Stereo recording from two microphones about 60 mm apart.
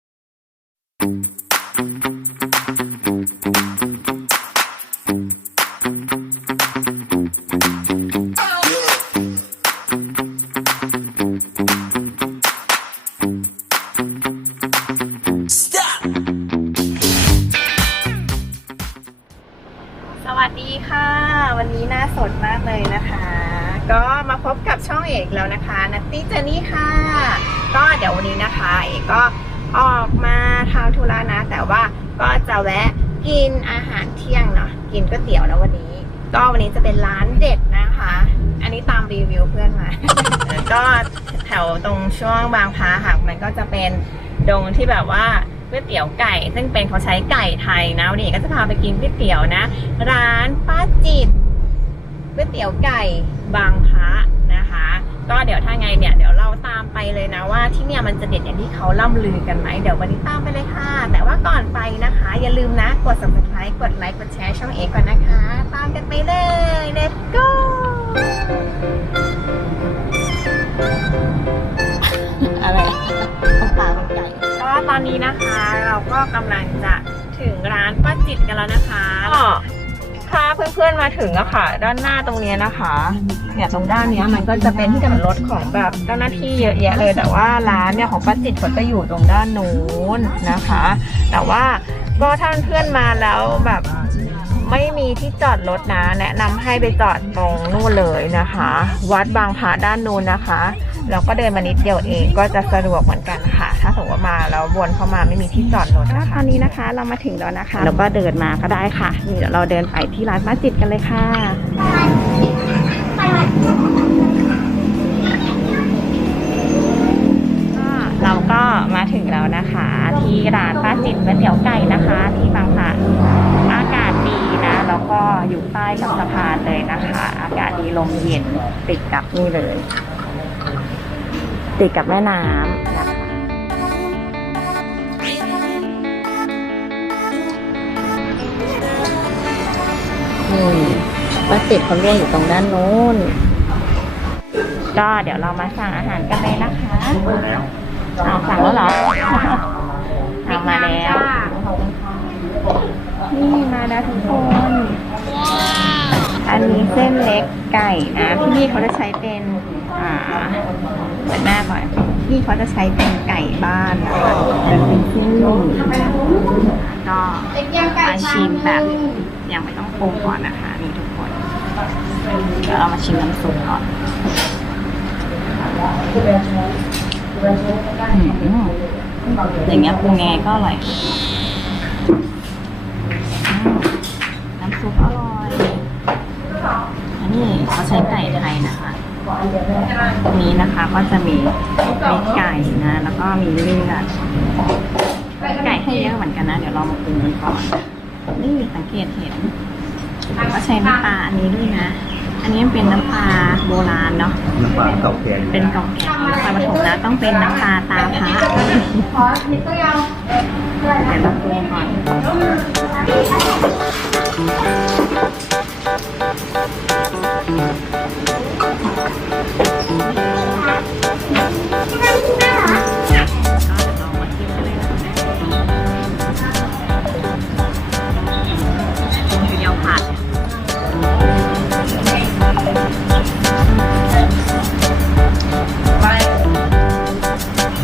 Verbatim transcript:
สวัสดีค่ะวันนี้หน้าสดมากเลยนะคะก็มาพบกับช่องเอกแล้วนะคะนัตตี้เจนนี่ค่ะก็เดี๋ยววันนี้นะคะเอกก็ออกมาทำธุระนะแต่ว่าก็จะแวะกินอาหารเที่ยงเนาะกินก๋วยเตี๋ยวแล้ววันนี้ก็วันนี้จะเป็นร้านเด็ดนะคะอันนี้ตามรีวิวเพื่อนมา ก็แถวตรงช่วงบางพลาค่ะมันก็จะเป็นดงที่แบบว่าก๋วยเตี๋ยวไก่ซึ่งเป็นเขาใช้ไก่ไทยนะวันนี้ก็จะพาไปกินก๋วยเตี๋ยวนะร้านป้าจิตก๋วยเตี๋ยวไก่บางพระนะคะก็เดี๋ยวถ้าไงเนี่ยเดี๋ยวเราตามไปเลยนะว่าที่เนี่ยมันจะเด็ดอย่างที่เขาล่ำลือกันไหมเดี๋ยววันนี้ตามไปเลยค่ะแต่ว่าก่อนไปนะคะอย่าลืมนะกด ซับสไครบ์ กดไลค์กดแชร์ช่องเอกก่อนนะคะตามกันไปเลย Let's goอะไรปลาเป็นไก่ก็ตอนนี้นะคะเราก็กำลังจะถึงร้านป้าจิตกันแล้วนะคะก็พาเพื่อนๆมาถึงอะค่ะด้านหน้าตรงนี้นะคะเนี่ยตรงด้านนี้มันก็จะเป็นที่จอดรถของแบบเจ้าหน้าที่เยอะแยะเลยแต่ว่าร้านเนี่ยของป้าจิตเขาจะอยู่ตรงด้านนู้นนะคะแต่ว่าก็ถ้าเพื่อนมาแล้วแบบไม่มีที่จอดรถนะแนะนำให้ไปจอดตรงนู่นเลยนะคะวัดบางพระด้านนู้นนะคะแล้วก็เดินมานิดเดียวเองก็จะสะดวกเหมือนกันค่ะถ้าสมมติว่ามาแล้ววนเข้ามาไม่มีที่จอดรถตอนนี้นะคะเรามาถึงแล้วนะคะแล้วก็เดินมาก็ได้ค่ะนี่เดี๋ยวเราเดินไปที่ร้านป้าจิตกันเลยค่ะเราก็มาถึงแล้วนะคะที่ร้านป้าจิตก๋วยเตี๋ยวไก่นะคะที่บางพระอากาศดีนะแล้วก็อยู่ใต้กับสะพานเลยนะคะอากาศดีลมเย็นติดกับนี่เลยติดกับแม่น้ำนะคะนี่ป้าจิตเขาเรียกอยู่ตรงด้านโน้นก็เดี๋ยวเรามาสั่งอาหารกันเลยนะคะเอาสั่งแล้วเหรอเอามาแล้วนี่มาแล้วทุกคนอันนี้เส้นเล็กไก่นะที่นี่เขาจะใช้เป็นอ่าเปิดหน้าก่อนที่เขาจะใช้เป็นไก่บ้านนะคะเป็นชิ้นนุ่มก็มาชิมแบบยังไม่ต้องปรุงก่อนนะคะนี่ทุกคนเดี๋ยวเรามาชิมน้ำซุปก่อนอย่างเงี้ยปรุงยังไงก็อร่อยน้ำซุปอร่อยอันนี้เขาใช้ไก่ไทยนะคะนี้นะคะก็จะมีมีไก่นะแล้วก็มีเลือดไก่ให้เยอะเหมือนกันนะเดี๋ยวเรามาปรุงกันก่อนนี่สังเกตเห็นก็ใช้น้ำปลาอันนี้ด้วยนะอันนี้เป็นน้ำปลาโบราณเนาะน้ำปลาเก่าแก่เป็นเก่าแก่น้ำปลาผสมแล้วต้องเป็นน้ำปลาตาพระเดี๋ยวเราปรุงก่อน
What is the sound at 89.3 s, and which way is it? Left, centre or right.
Speech, centre.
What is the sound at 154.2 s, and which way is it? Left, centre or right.
A woman's voice, centre.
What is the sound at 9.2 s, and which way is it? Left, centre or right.
Music, centre.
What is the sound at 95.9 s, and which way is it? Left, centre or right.
Speech, centre.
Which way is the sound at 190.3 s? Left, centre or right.
Centre.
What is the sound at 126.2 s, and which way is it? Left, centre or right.
Vehicle, centre.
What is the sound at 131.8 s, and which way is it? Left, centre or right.
Speech, right.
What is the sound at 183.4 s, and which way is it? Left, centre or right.
Music, centre.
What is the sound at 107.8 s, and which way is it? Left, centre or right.
Speech, centre.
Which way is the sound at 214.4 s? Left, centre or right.
Centre.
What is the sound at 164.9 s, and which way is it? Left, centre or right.
A woman's voice, left.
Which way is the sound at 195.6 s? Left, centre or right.
Centre.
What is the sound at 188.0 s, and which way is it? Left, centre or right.
A woman's voice, centre.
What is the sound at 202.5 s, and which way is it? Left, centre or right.
A woman's voice, centre.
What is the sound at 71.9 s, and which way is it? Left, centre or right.
Music, right.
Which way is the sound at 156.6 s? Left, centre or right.
Centre.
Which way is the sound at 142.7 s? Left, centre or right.
Centre.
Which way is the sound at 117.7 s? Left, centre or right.
Centre.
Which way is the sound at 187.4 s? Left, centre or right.
Centre.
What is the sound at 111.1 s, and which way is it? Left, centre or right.
Speech, centre.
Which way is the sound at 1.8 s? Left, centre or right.
Centre.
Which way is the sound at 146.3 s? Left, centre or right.
Centre.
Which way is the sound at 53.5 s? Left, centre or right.
Centre.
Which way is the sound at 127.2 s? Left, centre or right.
Centre.